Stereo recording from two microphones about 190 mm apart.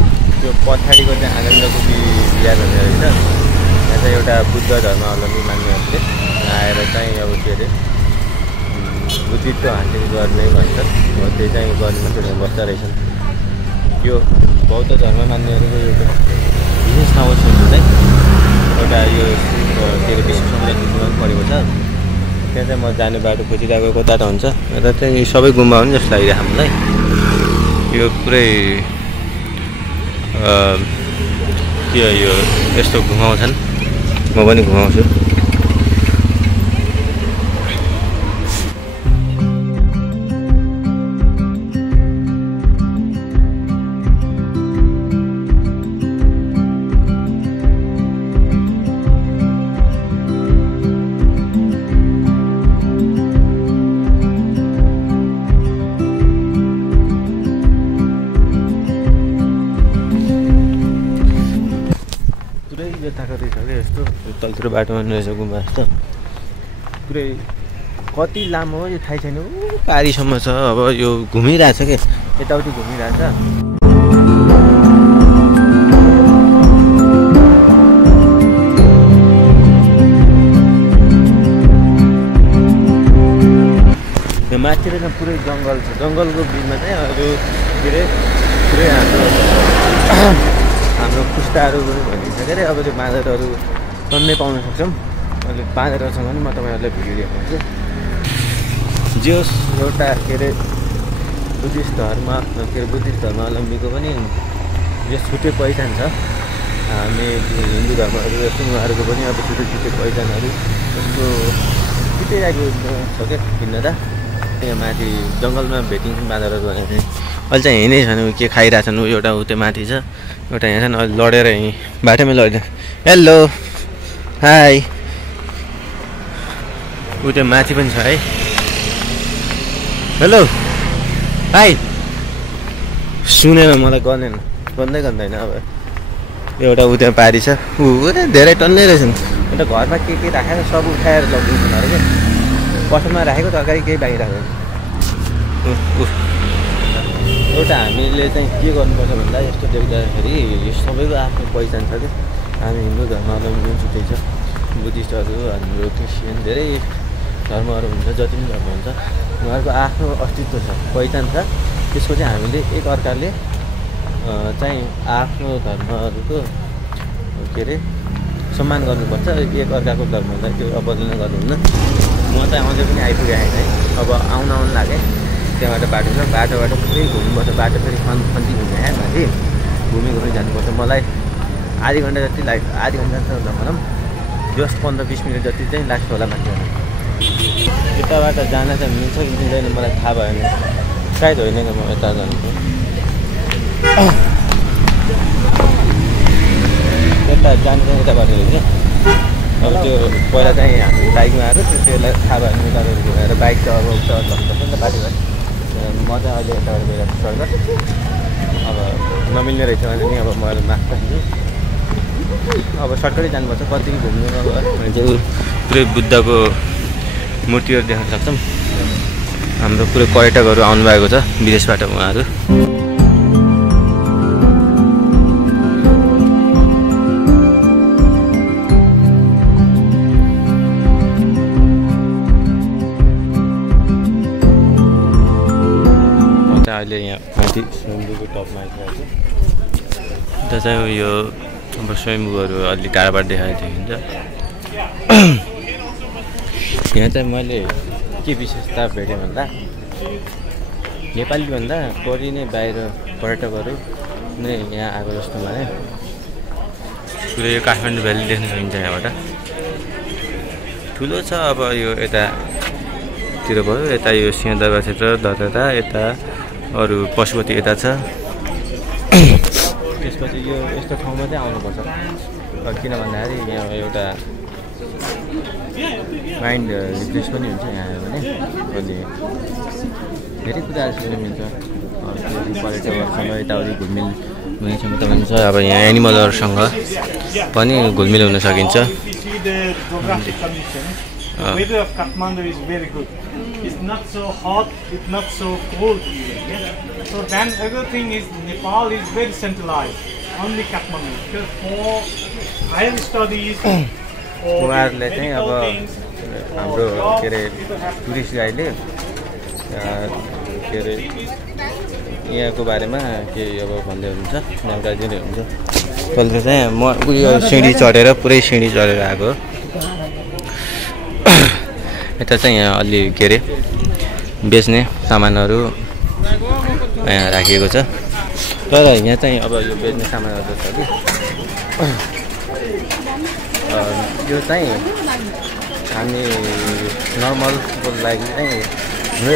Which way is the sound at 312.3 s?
20° left (ahead or behind).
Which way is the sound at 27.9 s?
10° left (ahead or behind).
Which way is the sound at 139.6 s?
25° left (ahead or behind).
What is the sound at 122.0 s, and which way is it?
Speech, 25° left (ahead or behind).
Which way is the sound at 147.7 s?
25° left (ahead or behind).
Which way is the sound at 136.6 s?
35° left (ahead or behind).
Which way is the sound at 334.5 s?
15° left (ahead or behind).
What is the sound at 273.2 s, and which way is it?
Speech, 25° left (ahead or behind).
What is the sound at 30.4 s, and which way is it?
Speech, 10° left (ahead or behind).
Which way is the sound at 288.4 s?
Centre (ahead or behind).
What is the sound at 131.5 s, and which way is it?
Speech, 15° right (ahead or behind).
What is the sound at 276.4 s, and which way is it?
Speech, 15° left (ahead or behind).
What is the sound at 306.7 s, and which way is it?
Speech, 10° left (ahead or behind).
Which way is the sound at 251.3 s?
25° left (ahead or behind).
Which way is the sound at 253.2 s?
15° left (ahead or behind).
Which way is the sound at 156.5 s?
25° left (ahead or behind).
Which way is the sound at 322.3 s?
25° left (ahead or behind).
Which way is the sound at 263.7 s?
10° left (ahead or behind).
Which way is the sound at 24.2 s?
30° left (ahead or behind).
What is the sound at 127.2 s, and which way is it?
Speech, 10° right (ahead or behind).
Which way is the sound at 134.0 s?
10° left (ahead or behind).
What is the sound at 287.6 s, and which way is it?
Speech, 20° left (ahead or behind).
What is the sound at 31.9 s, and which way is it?
Speech, 25° left (ahead or behind).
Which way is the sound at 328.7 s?
45° left (ahead or behind).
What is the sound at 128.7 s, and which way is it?
Vehicle, 45° left (ahead or behind).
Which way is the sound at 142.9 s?
15° left (ahead or behind).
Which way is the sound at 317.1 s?
25° left (ahead or behind).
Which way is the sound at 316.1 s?
45° left (ahead or behind).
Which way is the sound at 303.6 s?
40° left (ahead or behind).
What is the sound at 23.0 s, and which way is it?
Speech, 35° left (ahead or behind).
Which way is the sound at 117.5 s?
15° left (ahead or behind).